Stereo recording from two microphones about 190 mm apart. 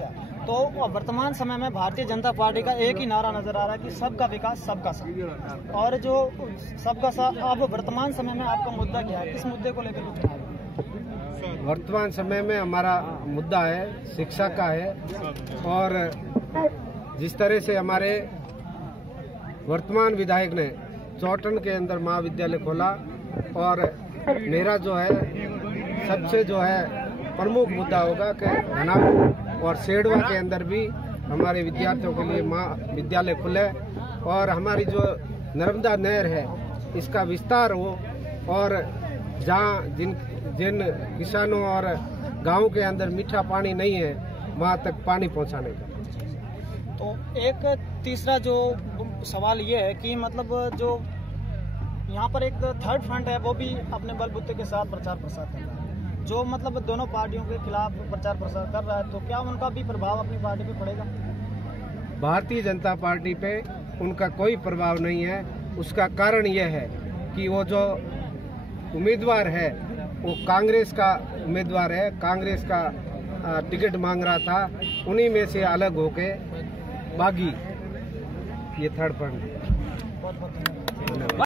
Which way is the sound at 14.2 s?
25° left (ahead or behind).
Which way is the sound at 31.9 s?
25° left (ahead or behind).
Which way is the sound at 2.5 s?
45° left (ahead or behind).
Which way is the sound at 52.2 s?
35° left (ahead or behind).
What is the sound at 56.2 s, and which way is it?
Speech, 40° left (ahead or behind).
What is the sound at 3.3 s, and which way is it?
Speech, 15° left (ahead or behind).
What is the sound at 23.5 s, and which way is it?
Speech, 30° left (ahead or behind).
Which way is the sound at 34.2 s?
25° left (ahead or behind).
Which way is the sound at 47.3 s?
60° left (ahead or behind).